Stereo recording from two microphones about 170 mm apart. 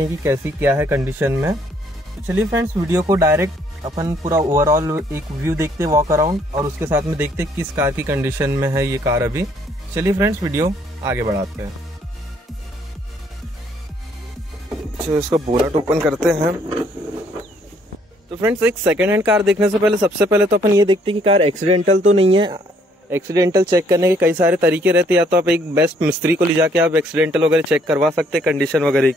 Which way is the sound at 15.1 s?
25° right (ahead or behind).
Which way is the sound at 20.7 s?
30° right (ahead or behind).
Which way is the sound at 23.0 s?
15° right (ahead or behind).